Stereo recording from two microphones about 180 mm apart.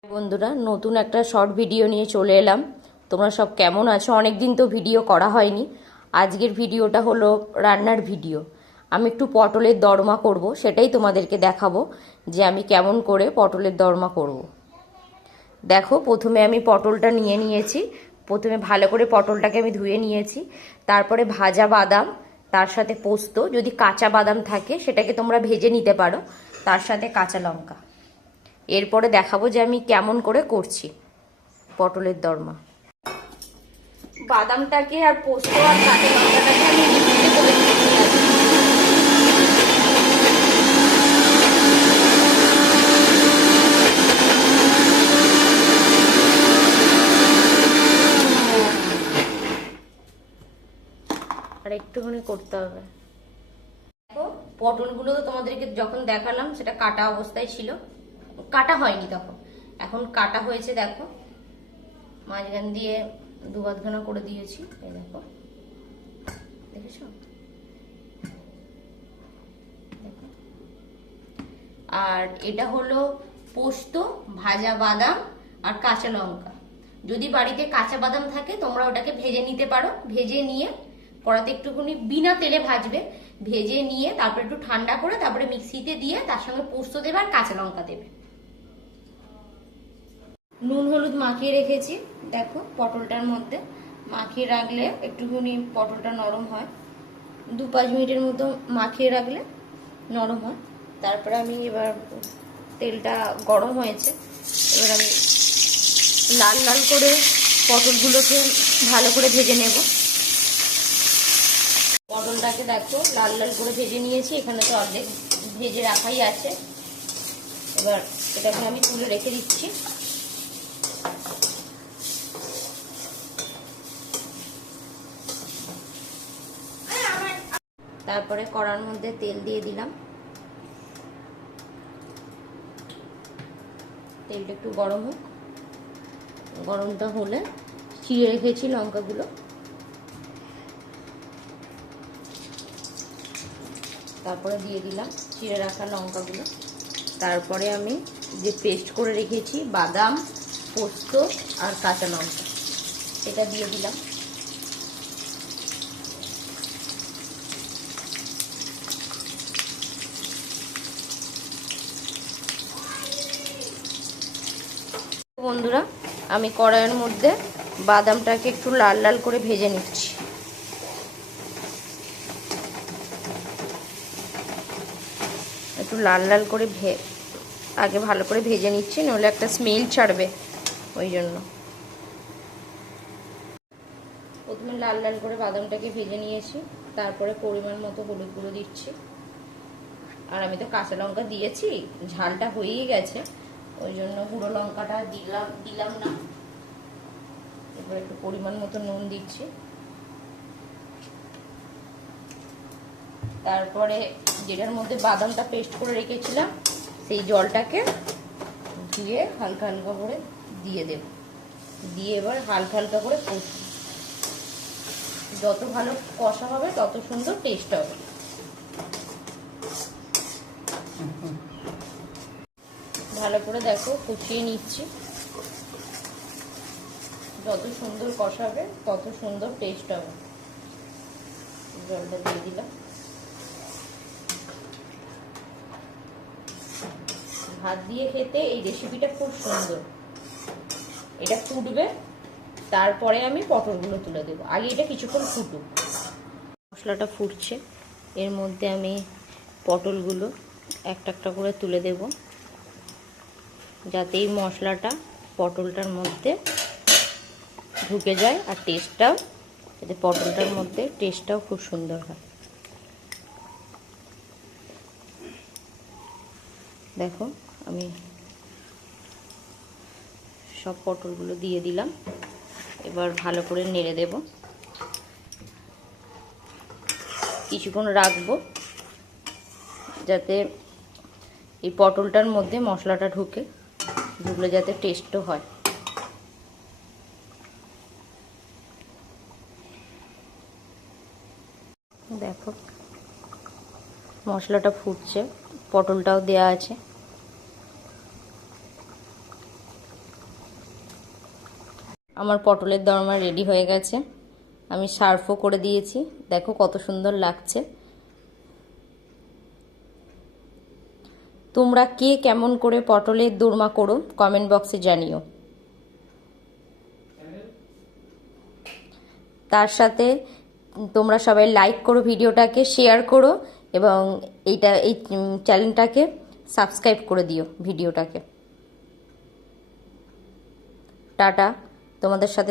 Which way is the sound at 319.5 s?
25° left (ahead or behind).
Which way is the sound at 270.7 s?
Centre (ahead or behind).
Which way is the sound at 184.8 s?
25° right (ahead or behind).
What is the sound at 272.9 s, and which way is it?
Speech, centre (ahead or behind).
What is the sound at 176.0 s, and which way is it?
A woman's voice, centre (ahead or behind).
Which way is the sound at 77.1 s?
70° right (ahead or behind).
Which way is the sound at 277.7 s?
5° right (ahead or behind).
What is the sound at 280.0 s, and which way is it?
Speech, centre (ahead or behind).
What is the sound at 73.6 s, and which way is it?
A woman's voice, 60° right (ahead or behind).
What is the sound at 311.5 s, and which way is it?
A woman's voice, 25° left (ahead or behind).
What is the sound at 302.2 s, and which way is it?
A woman's voice, 25° left (ahead or behind).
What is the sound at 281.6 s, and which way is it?
Speech, centre (ahead or behind).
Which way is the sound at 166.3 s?
5° right (ahead or behind).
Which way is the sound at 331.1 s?
25° left (ahead or behind).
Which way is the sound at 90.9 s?
40° right (ahead or behind).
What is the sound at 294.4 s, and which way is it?
A woman's voice, 5° left (ahead or behind).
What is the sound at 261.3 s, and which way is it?
Speech, 5° right (ahead or behind).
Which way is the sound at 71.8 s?
65° right (ahead or behind).